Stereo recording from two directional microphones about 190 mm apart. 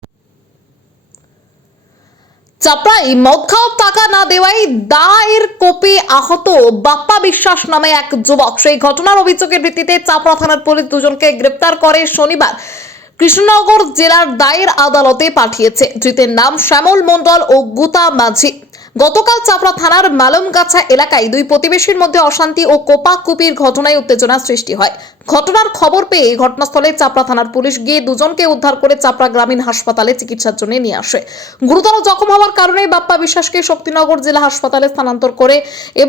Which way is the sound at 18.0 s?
15° left (ahead or behind).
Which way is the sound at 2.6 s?
20° left (ahead or behind).